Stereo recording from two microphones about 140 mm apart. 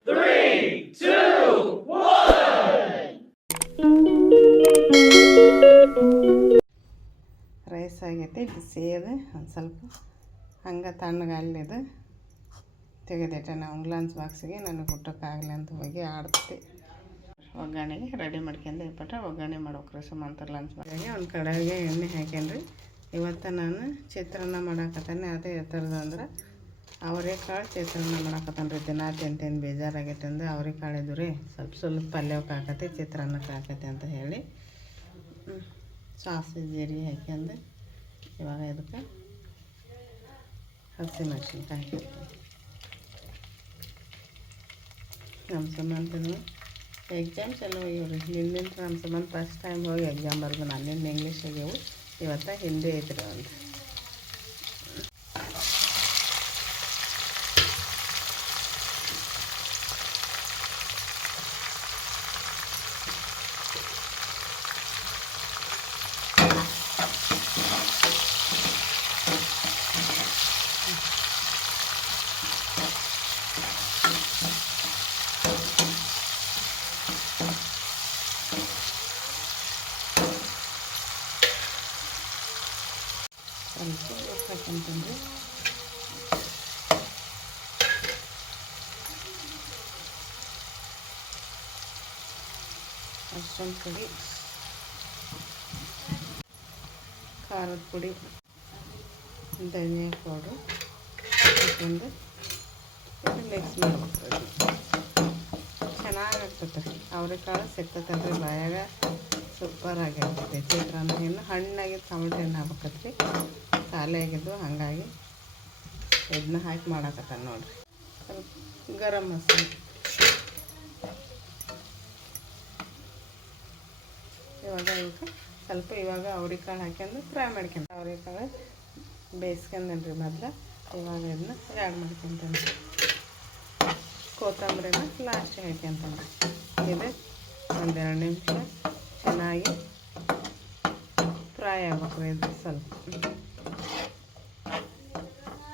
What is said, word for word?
three, two, one. Rice ಆಗೈತೆ. ಇದು ಸೇದೆ ಒಂದು ಸ್ವಲ್ಪ ಹಂಗೆ ತಣ್ಣಗಾಗಲಿದು ತೆಗೆದಿಟ್ಟೆ ನಾವು ಗ್ಲಾನ್ಸ್ ಬಾಕ್ಸಿಗೆ. ನನಗೆ ಊಟಕ್ಕಾಗಲಿ ಅಂತ ಹೋಗಿ ಆಡ್ತಿ ಒಗ್ಗರಣೆಗೆ ರೆಡಿ ಮಾಡ್ಕೊಂಡು ಇಪ್ಪಟ್ಟ ಒಗ್ಗರಣೆ ಮಾಡ್ಬೇಕ್ರಿ ಸುಮಂತರ ಲಂಚ್ ಬಾಕ್ಸಿಗೆ. ಒಂದು ಕಡೆಗೆ ಎಣ್ಣೆ ಹಾಕ್ಯನ್ರಿ. ಇವತ್ತು ನಾನು ಚಿತ್ರಾನ್ನ ಮಾಡಾಕತ್ತಾನೆ. ಅದೇ ಥರದಂದ್ರೆ ಅವರೆಕಾಳು ಚಿತ್ರಾನ್ನ ಮಾಡಾಕತ್ತಾನೆ ರೀ. ದಿನ ತಿಂತೇನು ಬೇಜಾರಾಗೈತೆ ಅಂದ್ರೆ ಅವರೆಕಾಳು ಇದ್ದು ರೀ ಸ್ವಲ್ಪ ಸ್ವಲ್ಪ ಪಲ್ಯಕ್ಕೆ ಹಾಕತ್ತೆ ಚಿತ್ರಾನ್ನಕ್ಕೆ ಹಾಕತ್ತೆ ಅಂತ ಹೇಳಿ ಸಾಸಿವೆ ಜೀರಿಗೆ ಹಾಕ್ಯಂದು ಇವಾಗ ಇದಕ್ಕೆ ಹಸಿಮೆಣ್ಸಿನ್ಕಾಯಿ ಹಾಕಿರ್ತೀನಿ. ನಮ್ಮ ಸುಮಂತನು ಎಕ್ಸಾಮ್ಸ್ ಎಲ್ಲ ಹೋಗ್ಯವ್ರಿ. ನಿನ್ನಿಂದ ನಮ್ಮ ಸುಮಂತ ಫಸ್ಟ್ ಟೈಮ್ ಹೋಗಿ ಎಕ್ಸಾಮ್ ಬರ್ದು. ನನ್ನಿಂದ ಇಂಗ್ಲೀಷ್ ಆಗ್ಯವು, ಇವತ್ತು ಹಿಂದಿ ಐತ್ರಿ ಅಂತ. ಸ್ವಲ್ಪ ಹಾಕಂತಂದ್ರೆ ಅಷ್ಟೊಂದು ಪುಡಿ, ಖಾರದ ಪುಡಿ, ಧನಿಯಾ ಪೌಡರ್ ಹಾಕೊಂಡು ಮಿಕ್ಸ್ ಮಾಡ್ಬೇಕು. ಚೆನ್ನಾಗಾಗ್ತದೆ. ಅವರೆಕಾಳು ಸಿಗ್ತೈತಲ್ರಿ ಬಾಯಾಗ ಸೂಪರ್ ಆಗಿರ್ತೈತೆ ಚಿತ್ರಾನ್ನ. ಇನ್ನು ಹಣ್ಣಾಗಿದ್ದು ಟೊಮೆಟೊ ಹಣ್ಣು ಹಾಕ್ಬೇಕತ್ರಿ, ಖಾಲಿ ಆಗಿದ್ದು. ಹಾಗಾಗಿ ಇದನ್ನ ಹಾಕಿ ಮಾಡಾಕತ್ತ ನೋಡಿರಿ. ಸ್ವಲ್ಪ ಗರಂ ಮಸಾಲೆ, ಇವಾಗ ಇವಕ್ಕೆ ಸ್ವಲ್ಪ ಇವಾಗ ಅವರೆಕಾಳು ಹಾಕ್ಯಂಡು ಫ್ರೈ ಮಾಡ್ಕೊಂತ ಅವರೆಕಾಳು ಬೇಯಿಸ್ಕೊಂಡೇನ್ರಿ ಮೊದಲು. ಇವಾಗ ಇದನ್ನ ಆ್ಯಡ್ ಮಾಡ್ಕೊಂತಾನೆ. ಕೊತ್ತಂಬರಿನ ಲಾಸ್ಟಿಗೆ ಹಾಕ್ಯಂತಾನೆ. ಇದು ಒಂದೆರಡು ನಿಮಿಷ ಚೆನ್ನಾಗಿ ಫ್ರೈ ಆಗ್ಬೇಕು ಇದು ಸ್ವಲ್ಪ.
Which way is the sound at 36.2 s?
35° right (ahead or behind).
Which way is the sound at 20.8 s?
25° right (ahead or behind).